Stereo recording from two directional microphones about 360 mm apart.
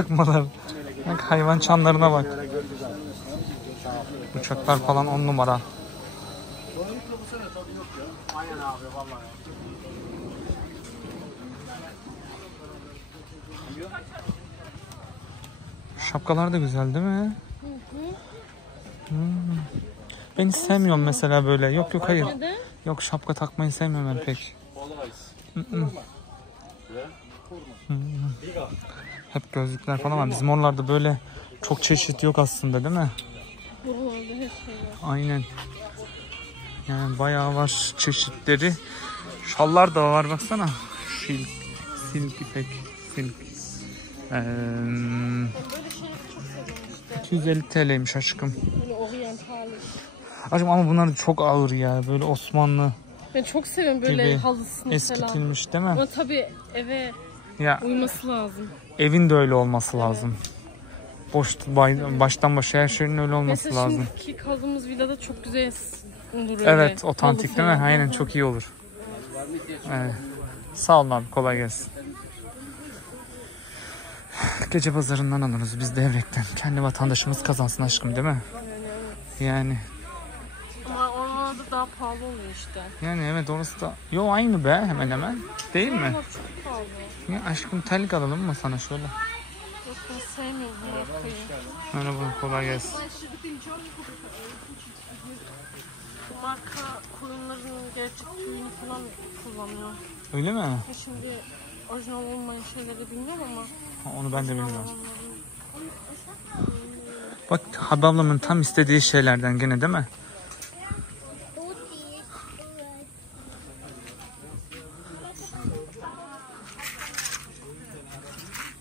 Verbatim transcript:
Bakmalar. Bak hayvan çanlarına bak. Uçaklar falan on numara. Şapkalar da güzel değil mi? Hmm. Ben hiç sevmiyorum mesela böyle. Yok yok hayır. Yok şapka takmayı sevmiyorum ben pek. Hmm. Hep gözlükler falan var. Bizim oralarda böyle çok çeşit yok aslında değil mi? Aynen. Yani bayağı var çeşitleri. Şallar da var baksana. Silk, silk ipek, silk. Ee, iki yüz elli TL'ymiş aşkım. Aşkım ama bunlar çok ağır ya. Böyle Osmanlı. Ben çok seviyorum böyle halısını eskitilmiş falan. Değil mi? Ama tabii eve ya, uyması lazım. Evin de öyle olması evet. lazım. Boş, baştan başa her şeyin öyle olması mesela lazım. Mesela şimdiki kaldığımız villada çok güzel olur öyle. Evet, otantik değil mi? Aynen çok iyi olur. Evet. Sağ olun abi, kolay gelsin. Gece pazarından alırız biz devrekten. Kendi vatandaşımız kazansın aşkım değil mi? Yani. Ama orada daha pahalı oluyor işte. Yani evet orası da. Yo aynı be hemen hemen. Değil mi? Çok pahalı. Ya aşkım terlik alalım mı sana şöyle? Yok ben sevmiyorum bu markayı. Hani bu kolay gelsin. Bu marka koyunların gerçek tüyünü falan kullanıyor. Öyle mi? Şimdi orijinal olmayan şeyleri bilmiyorum ama. Ha, onu ben de bilmiyorum. Bak Habi ablamın tam istediği şeylerden gene değil mi?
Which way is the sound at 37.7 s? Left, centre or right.
Left.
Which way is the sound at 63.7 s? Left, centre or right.
Left.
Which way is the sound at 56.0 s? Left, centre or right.
Left.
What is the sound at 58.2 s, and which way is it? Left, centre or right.
A woman's voice, left.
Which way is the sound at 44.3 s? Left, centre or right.
Centre.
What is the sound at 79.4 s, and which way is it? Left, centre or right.
Speech, centre.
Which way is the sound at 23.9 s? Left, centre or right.
Centre.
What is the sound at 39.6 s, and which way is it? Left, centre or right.
Speech, centre.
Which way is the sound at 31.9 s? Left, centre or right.
Left.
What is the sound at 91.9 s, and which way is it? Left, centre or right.
Speech, centre.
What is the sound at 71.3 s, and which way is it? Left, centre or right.
Speech, centre.